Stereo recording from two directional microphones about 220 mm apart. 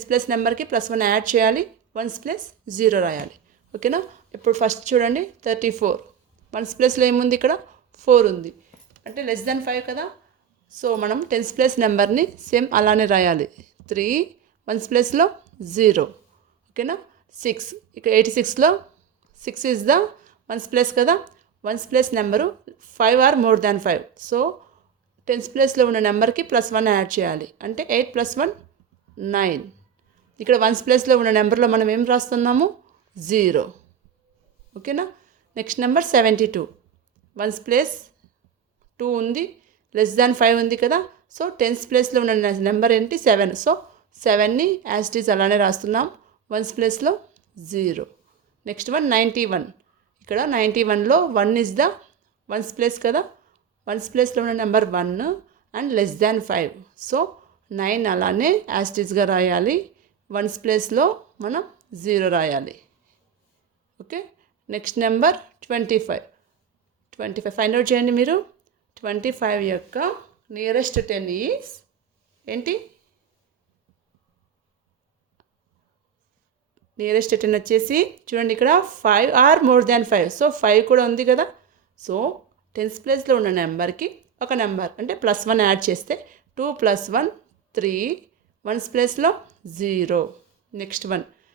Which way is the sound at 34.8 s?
35° right (ahead or behind).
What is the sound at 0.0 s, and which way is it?
A woman's voice, 35° right (ahead or behind).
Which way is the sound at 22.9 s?
35° right (ahead or behind).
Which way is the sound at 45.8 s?
35° right (ahead or behind).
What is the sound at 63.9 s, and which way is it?
Speech, 35° right (ahead or behind).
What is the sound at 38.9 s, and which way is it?
A woman's voice, 35° right (ahead or behind).